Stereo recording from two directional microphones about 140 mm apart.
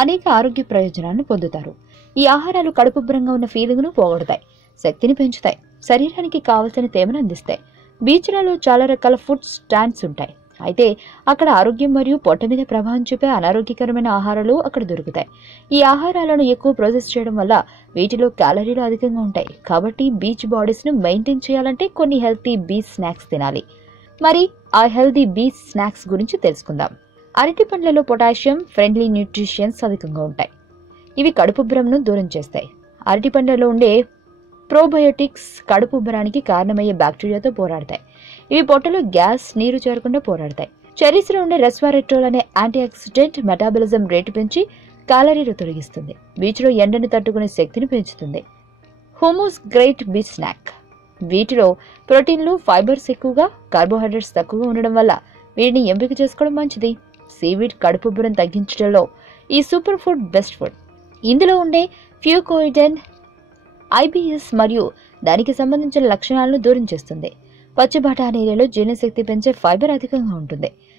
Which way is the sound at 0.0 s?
25° right (ahead or behind).